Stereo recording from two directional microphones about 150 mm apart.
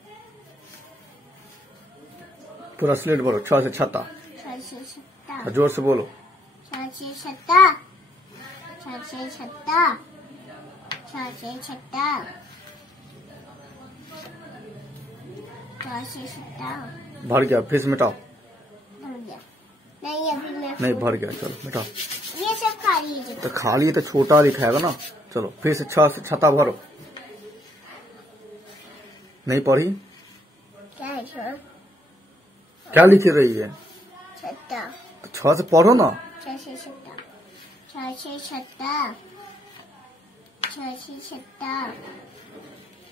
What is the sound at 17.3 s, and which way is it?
A man's voice, 15° right (ahead or behind).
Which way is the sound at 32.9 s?
15° right (ahead or behind).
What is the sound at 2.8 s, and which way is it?
A man's voice, 15° right (ahead or behind).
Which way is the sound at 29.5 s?
20° right (ahead or behind).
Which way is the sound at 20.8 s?
15° right (ahead or behind).